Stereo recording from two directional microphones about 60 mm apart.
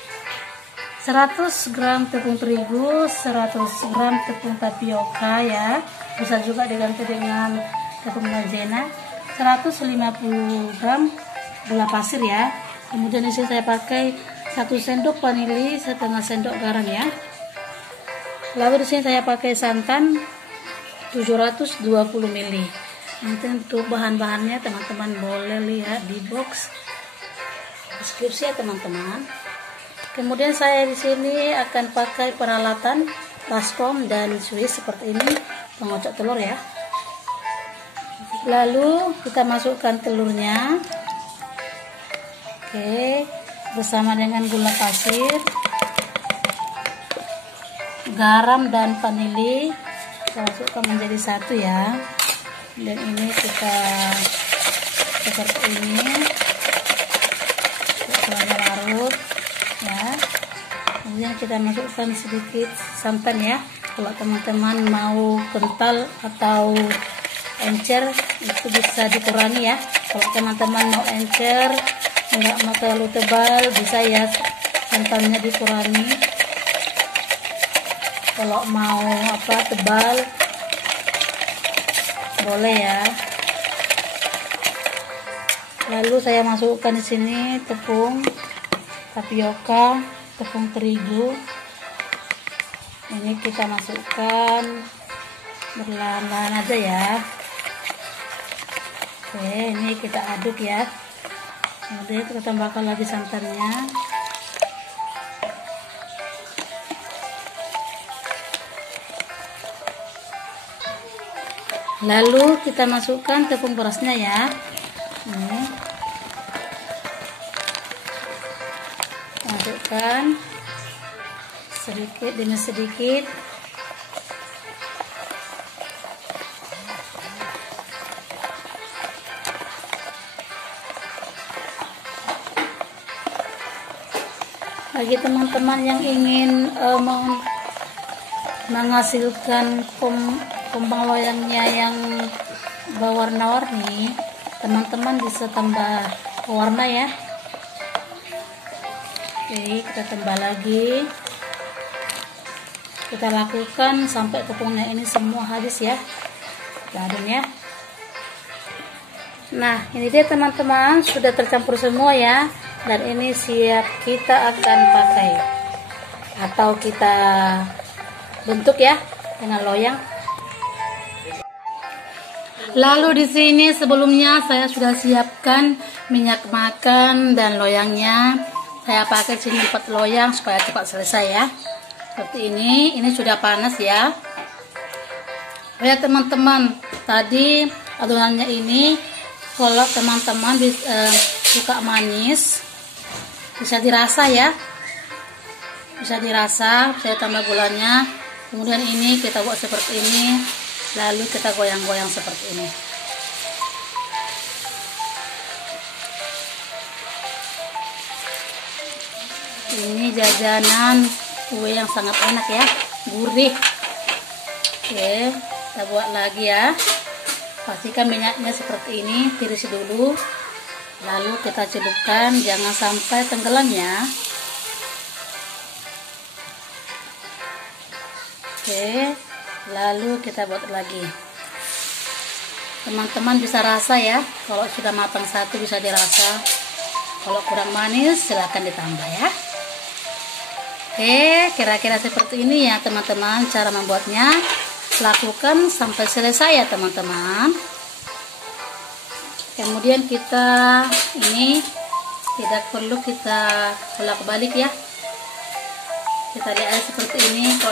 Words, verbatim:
seratus gram tepung terigu, seratus gram tepung tapioka ya, bisa juga diganti dengan tepung maizena, seratus lima puluh gram gula pasir ya. Kemudian di sini saya pakai satu sendok vanili, setengah sendok garam ya. Lalu di sini saya pakai santan tujuh ratus dua puluh mililiter. Nanti untuk bahan-bahannya teman-teman boleh lihat di box deskripsi ya teman-teman. Kemudian saya di sini akan pakai peralatan baskom dan swiss seperti ini, pengocok telur ya. Lalu kita masukkan telurnya. Oke, bersama dengan gula pasir, garam dan vanili kita masukkan menjadi satu ya. Dan ini kita seperti ini selama larut ya. Kemudian kita masukkan sedikit santan ya. Kalau teman-teman mau kental atau encer itu bisa dikurangi ya. Kalau teman-teman mau encer nggak mau terlalu tebal, bisa ya santannya dikurangi. Kalau mau apa tebal boleh ya. Lalu saya masukkan di sini tepung tapioka, tepung terigu. Ini kita masukkan perlahan-lahan aja ya. Oke, ini kita aduk ya. Kemudian kita tambahkan lagi santannya. Lalu kita masukkan tepung berasnya ya. Ini masukkan sedikit demi sedikit. Bagi teman-teman yang ingin uh, menghasilkan kembang loyangnya yang berwarna-warni, teman-teman bisa tambah warna ya. Oke, kita tambah lagi. Kita lakukan sampai tepungnya ini semua habis ya. Kita aduk ya. Nah, ini dia teman-teman, sudah tercampur semua ya. Dan ini siap kita akan pakai atau kita bentuk ya dengan loyang. Lalu di sini sebelumnya saya sudah siapkan minyak makan dan loyangnya. Saya pakai sini empat loyang supaya cepat selesai ya. Seperti ini, ini sudah panas ya. Ya teman-teman, tadi adonannya ini kalau teman-teman eh, suka manis, bisa dirasa ya, bisa dirasa. Saya tambah gulanya. Kemudian ini kita buat seperti ini, lalu kita goyang-goyang seperti ini. Ini jajanan kue yang sangat enak ya, gurih. Oke, kita buat lagi ya. Pastikan minyaknya seperti ini, tiris dulu. Lalu kita celupkan, jangan sampai tenggelam ya. Oke, lalu kita buat lagi. Teman-teman bisa rasa ya, kalau sudah matang satu bisa dirasa. Kalau kurang manis silahkan ditambah ya. Oke, kira-kira seperti ini ya teman-teman cara membuatnya. Lakukan sampai selesai ya teman-teman. Kemudian kita ini tidak perlu kita bolak-balik ya. Kita lihat seperti ini.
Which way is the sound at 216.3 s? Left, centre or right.
Centre.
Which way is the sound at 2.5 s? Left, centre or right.
Centre.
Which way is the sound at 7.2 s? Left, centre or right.
Centre.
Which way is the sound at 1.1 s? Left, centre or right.
Right.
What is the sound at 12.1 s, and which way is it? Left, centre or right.
A woman's voice, right.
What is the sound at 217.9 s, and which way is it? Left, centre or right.
Speech, left.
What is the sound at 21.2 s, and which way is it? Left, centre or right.
Speech, centre.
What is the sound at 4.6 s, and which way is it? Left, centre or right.
A woman's voice, right.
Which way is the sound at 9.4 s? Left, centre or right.
Right.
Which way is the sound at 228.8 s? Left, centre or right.
Centre.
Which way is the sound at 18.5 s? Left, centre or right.
Centre.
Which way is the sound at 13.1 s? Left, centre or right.
Centre.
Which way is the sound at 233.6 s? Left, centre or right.
Centre.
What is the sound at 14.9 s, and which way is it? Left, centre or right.
A woman's voice, centre.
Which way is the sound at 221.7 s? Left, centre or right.
Centre.